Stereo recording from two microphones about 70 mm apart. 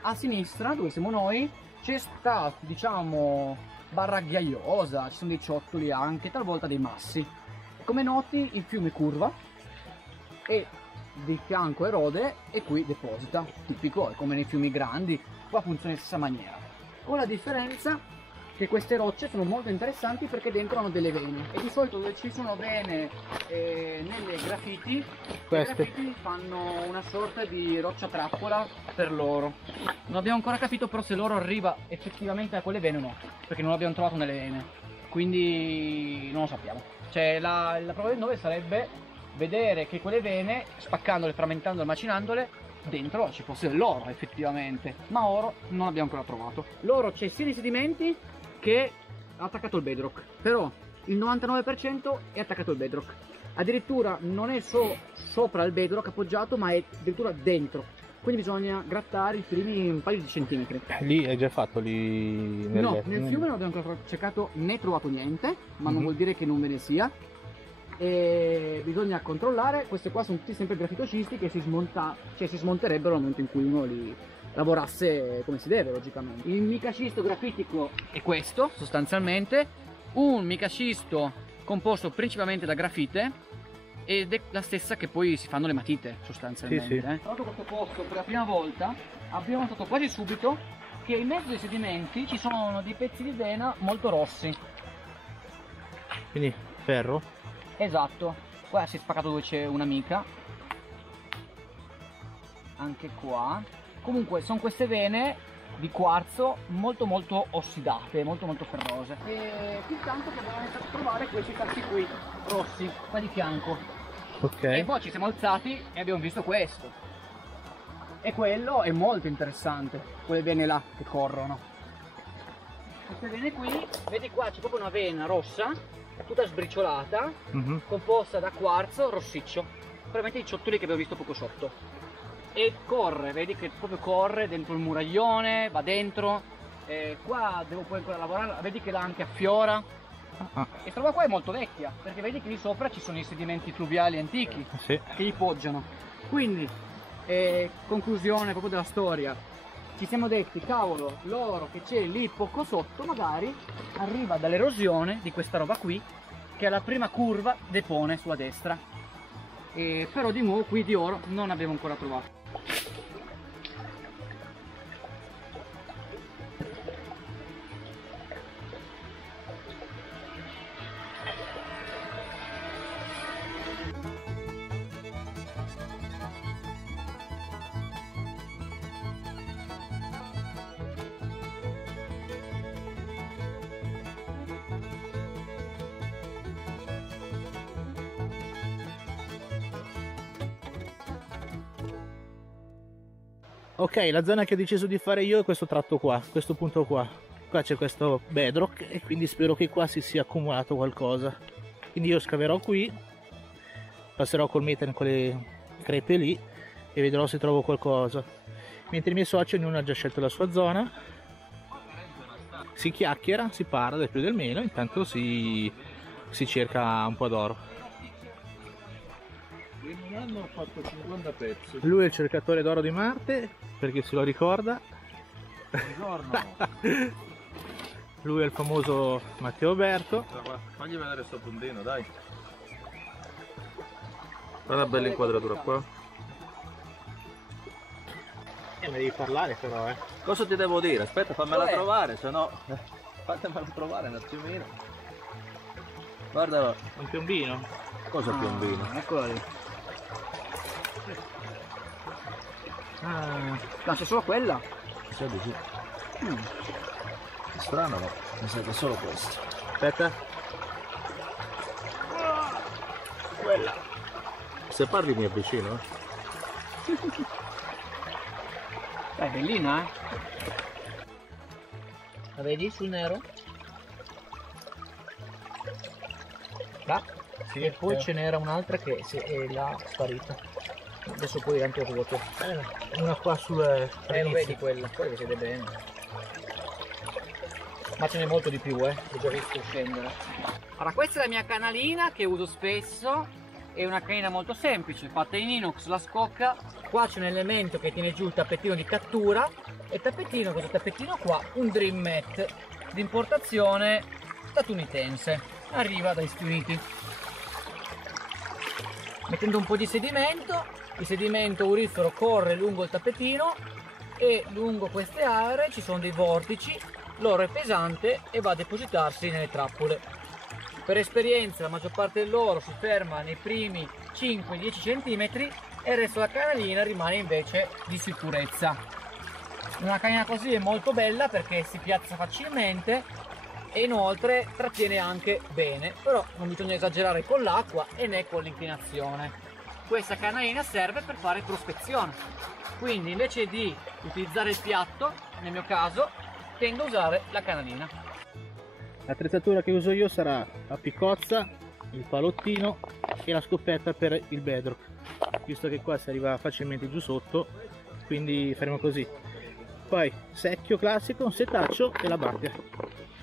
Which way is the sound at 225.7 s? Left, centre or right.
Centre.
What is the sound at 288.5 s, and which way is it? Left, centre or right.
Speech, centre.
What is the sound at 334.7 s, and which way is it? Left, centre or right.
Speech, right.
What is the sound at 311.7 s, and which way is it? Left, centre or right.
Speech, right.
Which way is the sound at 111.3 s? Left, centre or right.
Centre.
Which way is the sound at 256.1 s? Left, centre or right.
Left.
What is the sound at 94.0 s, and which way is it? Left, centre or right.
Speech, right.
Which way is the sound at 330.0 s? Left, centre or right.
Right.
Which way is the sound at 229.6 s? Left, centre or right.
Centre.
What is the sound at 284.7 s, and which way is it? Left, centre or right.
Speech, left.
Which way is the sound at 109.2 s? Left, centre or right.
Left.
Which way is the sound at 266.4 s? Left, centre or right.
Left.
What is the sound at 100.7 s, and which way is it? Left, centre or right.
Music, centre.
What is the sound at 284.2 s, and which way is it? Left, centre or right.
Speech, centre.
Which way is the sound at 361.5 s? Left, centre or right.
Left.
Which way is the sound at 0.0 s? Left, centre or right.
Left.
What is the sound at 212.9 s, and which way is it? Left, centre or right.
A man's voice, centre.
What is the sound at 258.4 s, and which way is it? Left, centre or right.
Speech, left.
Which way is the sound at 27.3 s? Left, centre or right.
Left.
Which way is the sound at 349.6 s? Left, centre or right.
Left.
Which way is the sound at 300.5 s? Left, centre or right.
Right.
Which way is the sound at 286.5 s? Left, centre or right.
Left.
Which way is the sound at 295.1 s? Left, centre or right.
Centre.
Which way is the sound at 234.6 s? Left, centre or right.
Left.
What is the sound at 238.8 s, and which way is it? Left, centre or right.
Speech, centre.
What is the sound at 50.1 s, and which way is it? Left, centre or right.
Speech, left.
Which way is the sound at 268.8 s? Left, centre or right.
Centre.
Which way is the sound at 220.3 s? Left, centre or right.
Centre.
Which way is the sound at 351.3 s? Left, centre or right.
Left.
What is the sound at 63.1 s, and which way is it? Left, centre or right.
Speech, left.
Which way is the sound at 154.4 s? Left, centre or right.
Left.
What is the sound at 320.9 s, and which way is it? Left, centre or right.
Speech, right.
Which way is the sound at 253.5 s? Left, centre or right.
Left.